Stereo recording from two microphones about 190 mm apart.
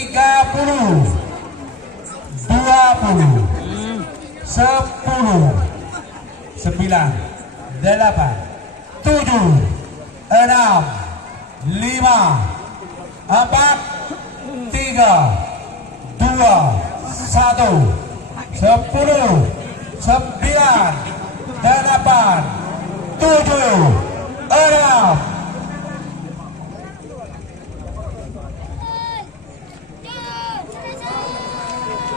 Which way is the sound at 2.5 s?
35° right (ahead or behind).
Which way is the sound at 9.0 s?
35° right (ahead or behind).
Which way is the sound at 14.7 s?
30° right (ahead or behind).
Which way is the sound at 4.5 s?
30° right (ahead or behind).